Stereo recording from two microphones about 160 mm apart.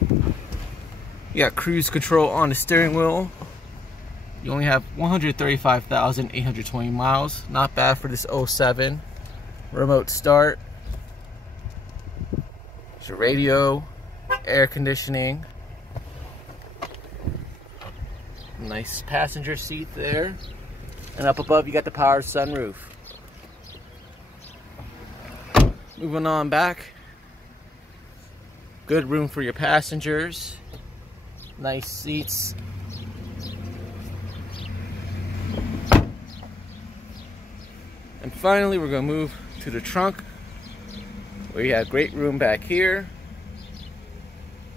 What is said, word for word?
You got cruise control on the steering wheel. You only have one hundred thirty-five thousand eight hundred twenty miles. Not bad for this oh seven. Remote start. There's your radio, air conditioning. Nice passenger seat there. And up above you got the power sunroof. Moving on back. Good room for your passengers. Nice seats. And finally, we're going to move to the trunk, where you have great room back here.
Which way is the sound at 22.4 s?
15° right (ahead or behind).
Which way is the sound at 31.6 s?
20° right (ahead or behind).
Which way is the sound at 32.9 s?
20° left (ahead or behind).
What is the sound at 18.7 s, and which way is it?
Speech, 10° right (ahead or behind).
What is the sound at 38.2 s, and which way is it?
Speech, centre (ahead or behind).